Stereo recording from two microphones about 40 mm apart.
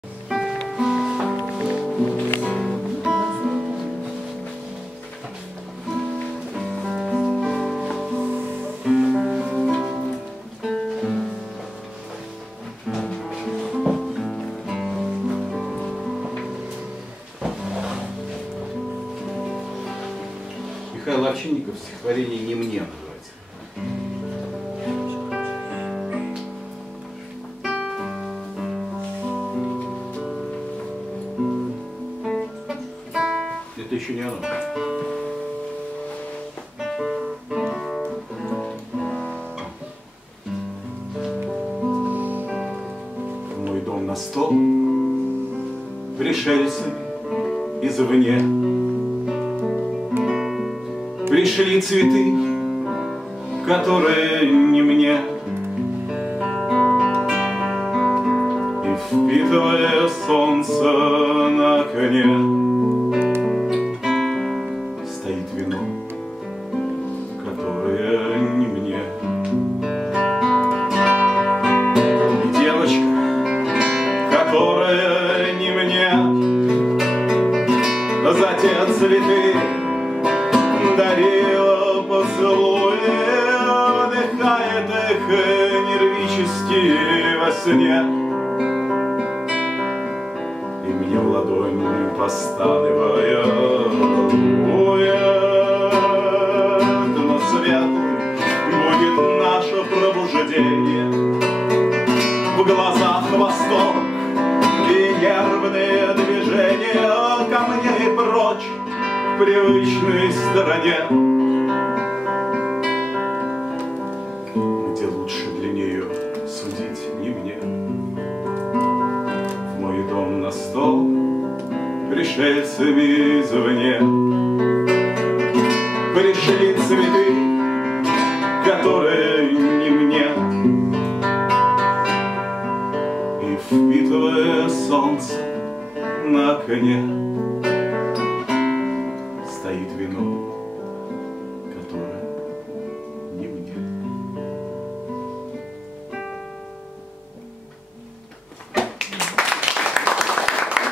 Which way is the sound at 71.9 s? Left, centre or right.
Centre.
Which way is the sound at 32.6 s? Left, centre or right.
Centre.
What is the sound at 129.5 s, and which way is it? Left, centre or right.
Music, centre.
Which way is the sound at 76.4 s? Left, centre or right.
Centre.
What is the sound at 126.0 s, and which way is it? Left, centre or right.
Music, centre.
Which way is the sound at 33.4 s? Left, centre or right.
Centre.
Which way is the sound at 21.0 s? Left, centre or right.
Centre.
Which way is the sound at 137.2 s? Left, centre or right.
Centre.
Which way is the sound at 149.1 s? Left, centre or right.
Centre.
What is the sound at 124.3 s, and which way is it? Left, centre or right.
Music, centre.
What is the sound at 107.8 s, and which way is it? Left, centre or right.
Music, centre.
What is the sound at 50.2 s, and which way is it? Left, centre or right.
Music, centre.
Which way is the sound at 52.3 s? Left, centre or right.
Centre.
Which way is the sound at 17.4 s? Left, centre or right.
Centre.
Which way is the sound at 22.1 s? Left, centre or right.
Centre.